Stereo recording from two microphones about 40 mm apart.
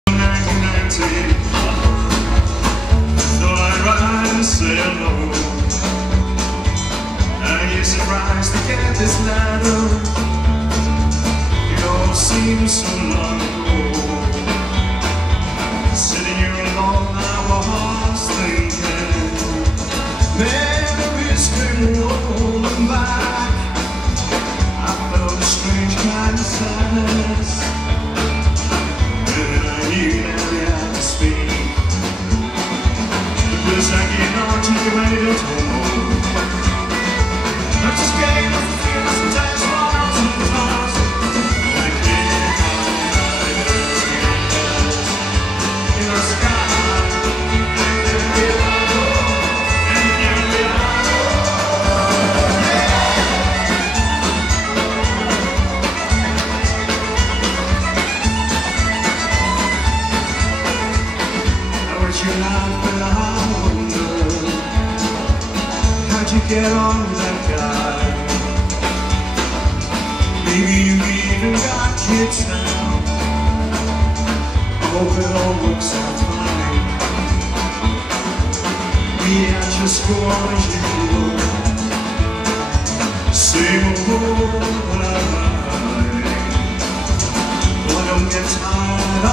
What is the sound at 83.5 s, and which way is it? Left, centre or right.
Music, centre.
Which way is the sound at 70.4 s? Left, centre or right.
Centre.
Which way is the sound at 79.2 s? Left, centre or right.
Centre.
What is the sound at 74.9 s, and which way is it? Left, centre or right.
Music, centre.